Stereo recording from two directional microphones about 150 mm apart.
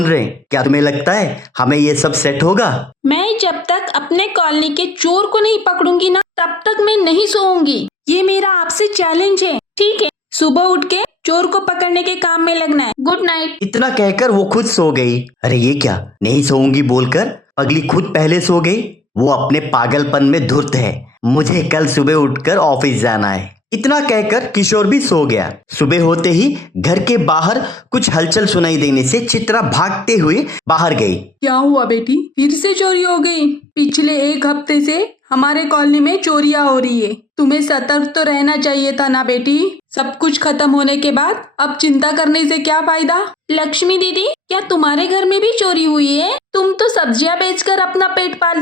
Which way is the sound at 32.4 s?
35° left (ahead or behind).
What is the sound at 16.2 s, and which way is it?
Speech, 20° left (ahead or behind).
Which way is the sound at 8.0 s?
45° left (ahead or behind).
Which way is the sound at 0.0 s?
15° left (ahead or behind).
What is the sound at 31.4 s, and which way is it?
Speech, 30° left (ahead or behind).